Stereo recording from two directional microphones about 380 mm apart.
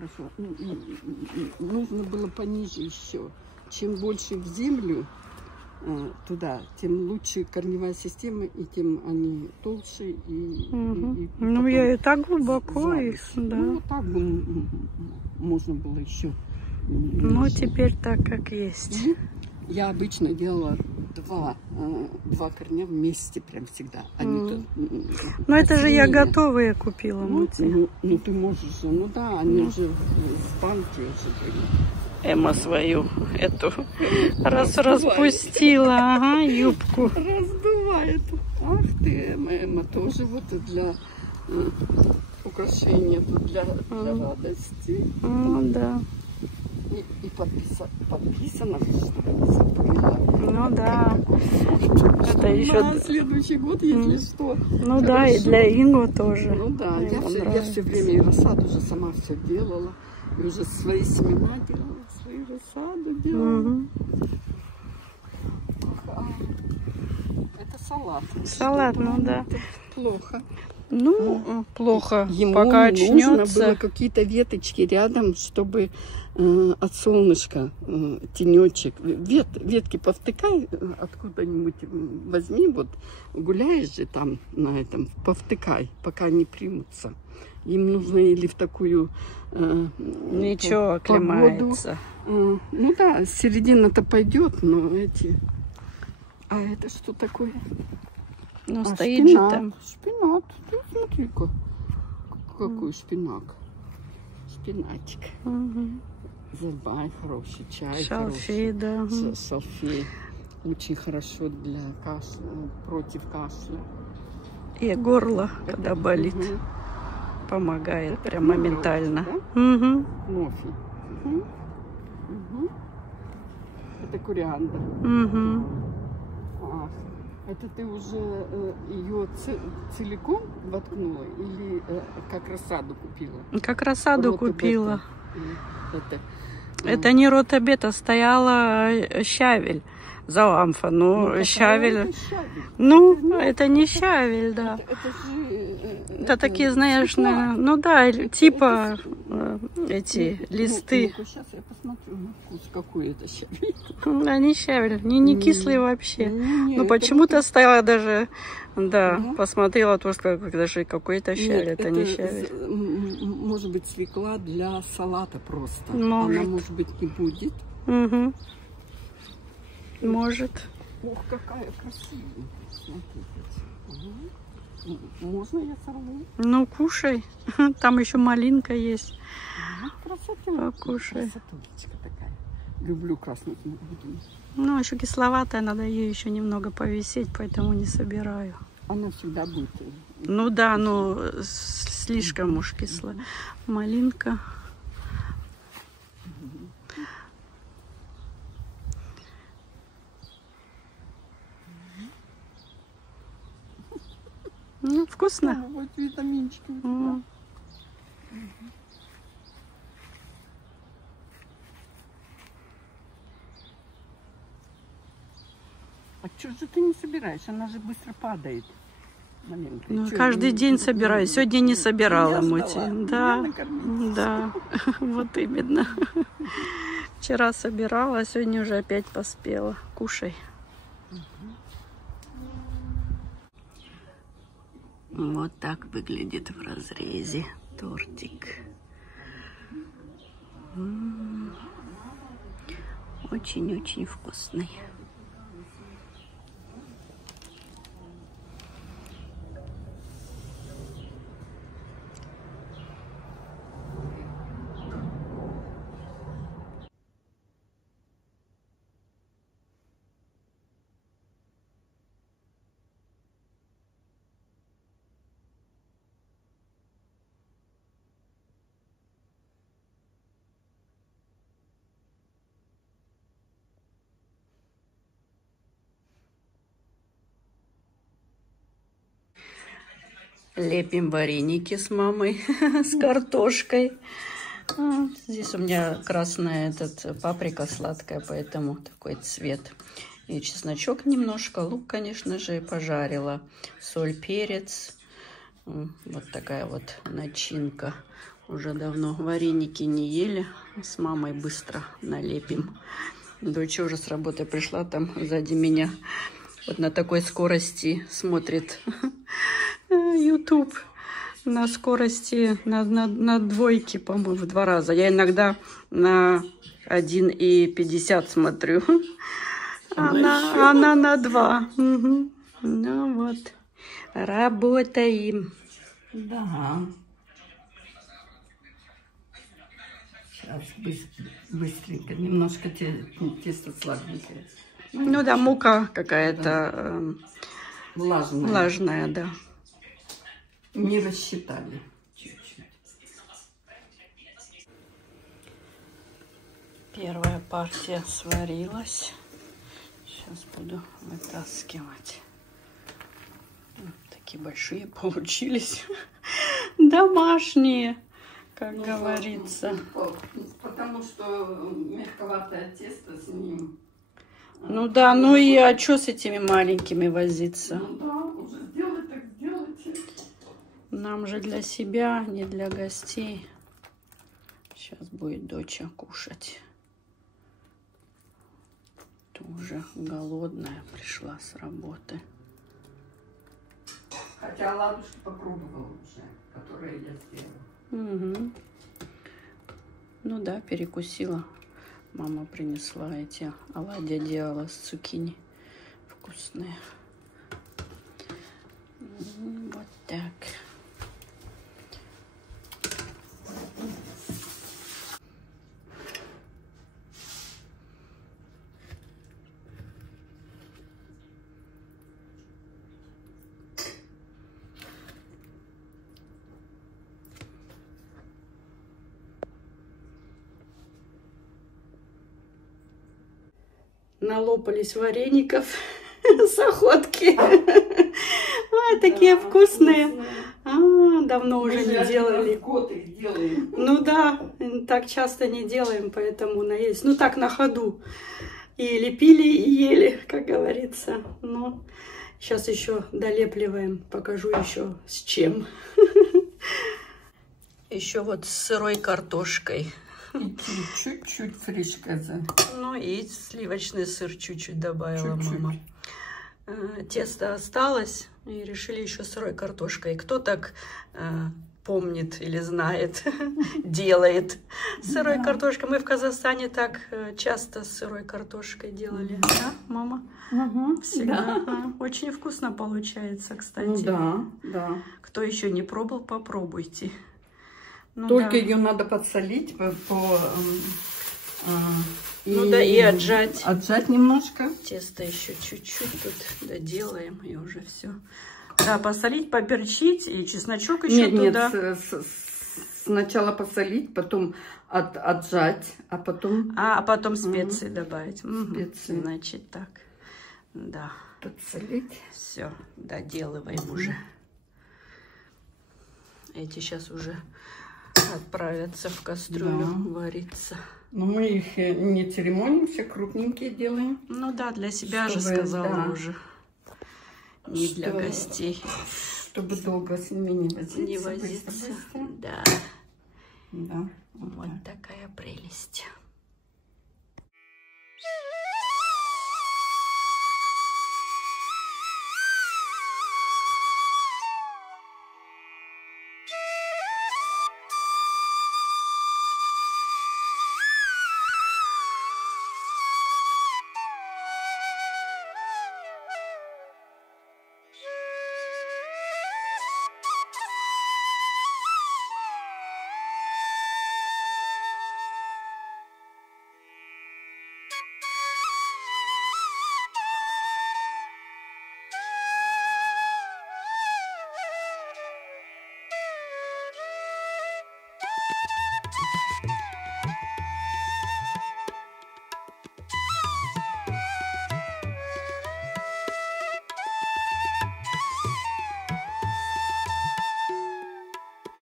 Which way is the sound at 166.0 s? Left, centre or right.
Centre.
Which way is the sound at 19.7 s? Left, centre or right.
Right.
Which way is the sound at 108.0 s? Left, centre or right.
Centre.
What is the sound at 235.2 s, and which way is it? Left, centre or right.
Speech, centre.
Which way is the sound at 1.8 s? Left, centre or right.
Right.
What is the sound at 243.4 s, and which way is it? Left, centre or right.
Speech, centre.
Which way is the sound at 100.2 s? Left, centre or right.
Centre.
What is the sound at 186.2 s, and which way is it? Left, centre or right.
Speech, centre.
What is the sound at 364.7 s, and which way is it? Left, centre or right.
Speech, centre.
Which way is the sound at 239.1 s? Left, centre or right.
Centre.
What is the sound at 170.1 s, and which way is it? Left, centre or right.
Speech, centre.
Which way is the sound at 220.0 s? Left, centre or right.
Centre.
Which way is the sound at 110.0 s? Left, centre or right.
Centre.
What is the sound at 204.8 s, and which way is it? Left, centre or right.
Speech, centre.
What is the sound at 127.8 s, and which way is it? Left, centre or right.
Speech, centre.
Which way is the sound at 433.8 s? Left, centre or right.
Centre.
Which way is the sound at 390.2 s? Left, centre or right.
Centre.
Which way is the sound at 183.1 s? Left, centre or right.
Centre.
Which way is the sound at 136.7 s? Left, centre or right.
Centre.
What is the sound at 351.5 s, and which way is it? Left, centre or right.
Speech, centre.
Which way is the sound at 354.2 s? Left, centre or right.
Centre.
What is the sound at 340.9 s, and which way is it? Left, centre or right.
Speech, centre.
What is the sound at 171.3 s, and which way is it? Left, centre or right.
Speech, right.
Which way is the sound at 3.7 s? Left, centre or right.
Centre.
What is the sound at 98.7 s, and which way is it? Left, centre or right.
Speech, centre.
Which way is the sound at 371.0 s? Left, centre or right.
Centre.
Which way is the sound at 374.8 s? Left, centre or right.
Centre.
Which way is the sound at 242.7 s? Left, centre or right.
Centre.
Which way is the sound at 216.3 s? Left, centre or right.
Centre.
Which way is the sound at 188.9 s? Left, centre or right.
Centre.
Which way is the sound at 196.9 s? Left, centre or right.
Centre.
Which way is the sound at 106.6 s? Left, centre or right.
Centre.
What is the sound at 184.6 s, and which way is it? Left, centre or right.
Speech, centre.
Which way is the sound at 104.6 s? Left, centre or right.
Centre.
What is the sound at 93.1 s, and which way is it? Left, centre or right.
Speech, right.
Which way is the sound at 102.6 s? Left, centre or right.
Centre.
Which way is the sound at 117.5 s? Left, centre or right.
Centre.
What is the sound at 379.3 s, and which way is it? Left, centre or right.
Speech, centre.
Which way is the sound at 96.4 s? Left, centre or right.
Right.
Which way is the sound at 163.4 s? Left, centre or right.
Centre.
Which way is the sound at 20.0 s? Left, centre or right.
Centre.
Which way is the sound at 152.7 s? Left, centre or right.
Centre.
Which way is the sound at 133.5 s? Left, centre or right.
Centre.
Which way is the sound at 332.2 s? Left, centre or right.
Right.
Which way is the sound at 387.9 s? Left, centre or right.
Centre.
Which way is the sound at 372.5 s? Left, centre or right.
Centre.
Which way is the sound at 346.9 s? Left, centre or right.
Centre.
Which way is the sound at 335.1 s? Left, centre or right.
Centre.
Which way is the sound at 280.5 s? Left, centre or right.
Centre.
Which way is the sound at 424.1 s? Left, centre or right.
Centre.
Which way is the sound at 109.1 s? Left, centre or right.
Centre.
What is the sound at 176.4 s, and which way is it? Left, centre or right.
Speech, centre.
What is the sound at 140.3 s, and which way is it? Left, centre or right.
Speech, centre.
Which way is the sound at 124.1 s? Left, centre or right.
Centre.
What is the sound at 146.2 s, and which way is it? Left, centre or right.
Speech, centre.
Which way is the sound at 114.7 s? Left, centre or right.
Centre.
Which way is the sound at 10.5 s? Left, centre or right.
Centre.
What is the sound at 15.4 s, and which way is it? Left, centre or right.
Speech, centre.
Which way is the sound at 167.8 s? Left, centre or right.
Centre.